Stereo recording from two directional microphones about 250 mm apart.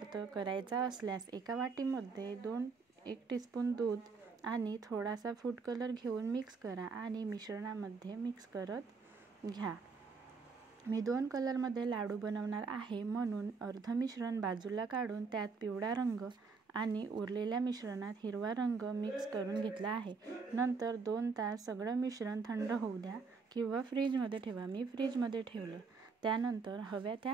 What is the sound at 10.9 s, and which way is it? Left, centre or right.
Speech, centre.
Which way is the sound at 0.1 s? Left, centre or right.
Centre.